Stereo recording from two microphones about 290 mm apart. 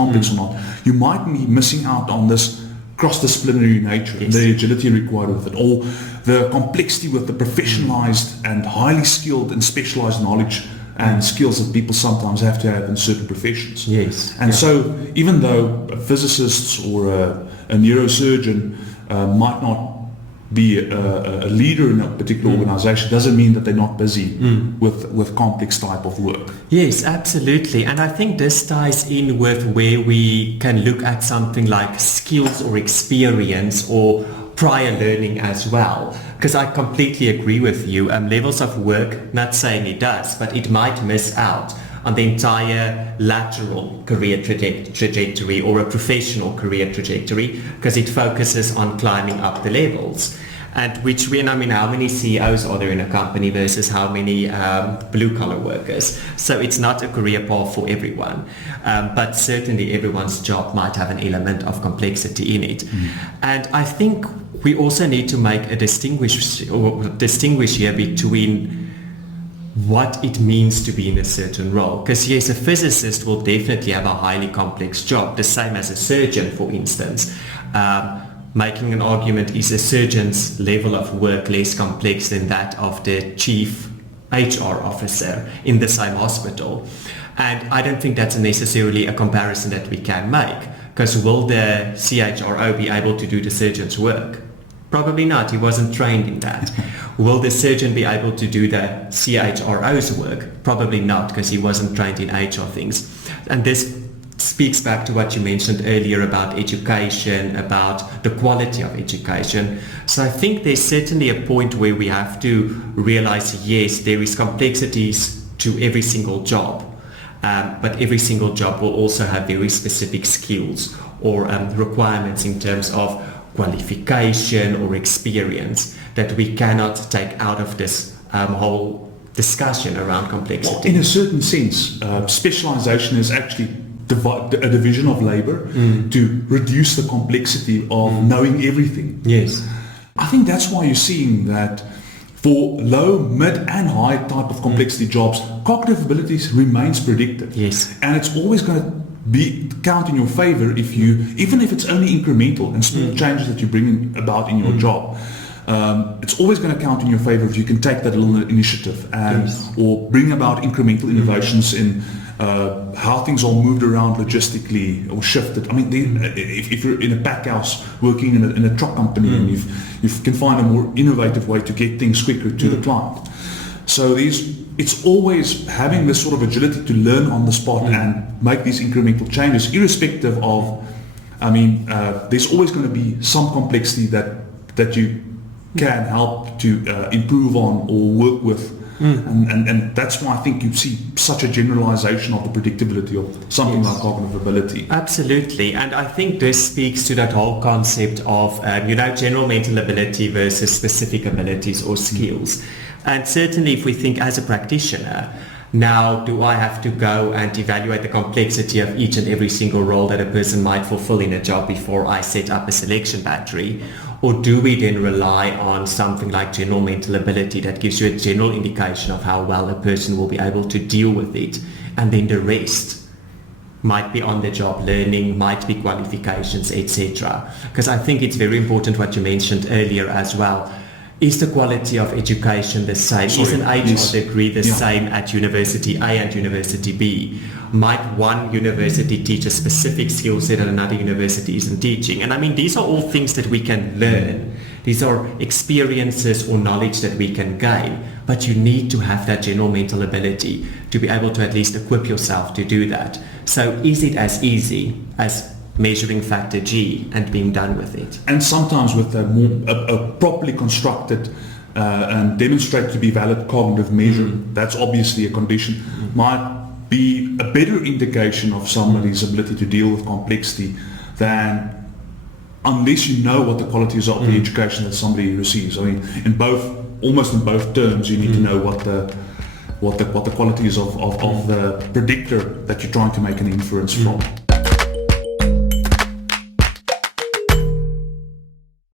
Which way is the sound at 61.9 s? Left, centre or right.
Right.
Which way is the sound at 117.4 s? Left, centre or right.
Right.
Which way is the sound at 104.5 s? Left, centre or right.
Right.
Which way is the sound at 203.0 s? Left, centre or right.
Right.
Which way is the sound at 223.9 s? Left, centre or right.
Right.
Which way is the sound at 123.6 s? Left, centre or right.
Right.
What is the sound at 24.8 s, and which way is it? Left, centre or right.
Speech, left.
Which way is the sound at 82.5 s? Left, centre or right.
Right.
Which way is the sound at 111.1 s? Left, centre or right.
Right.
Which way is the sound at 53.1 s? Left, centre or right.
Right.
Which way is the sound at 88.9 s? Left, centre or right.
Right.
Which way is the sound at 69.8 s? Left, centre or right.
Right.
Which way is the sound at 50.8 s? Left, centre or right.
Right.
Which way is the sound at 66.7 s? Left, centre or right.
Right.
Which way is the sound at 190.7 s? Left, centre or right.
Left.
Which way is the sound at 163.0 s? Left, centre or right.
Left.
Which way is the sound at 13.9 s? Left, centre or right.
Right.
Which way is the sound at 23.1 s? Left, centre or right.
Left.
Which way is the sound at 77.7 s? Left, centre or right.
Right.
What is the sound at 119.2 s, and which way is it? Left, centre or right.
Speech, right.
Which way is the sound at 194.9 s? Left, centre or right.
Right.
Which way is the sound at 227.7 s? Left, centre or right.
Right.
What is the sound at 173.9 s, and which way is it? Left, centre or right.
A man's voice, left.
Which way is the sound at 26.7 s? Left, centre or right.
Right.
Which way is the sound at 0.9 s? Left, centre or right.
Left.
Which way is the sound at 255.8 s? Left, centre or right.
Right.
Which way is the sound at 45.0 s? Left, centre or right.
Right.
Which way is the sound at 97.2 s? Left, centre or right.
Right.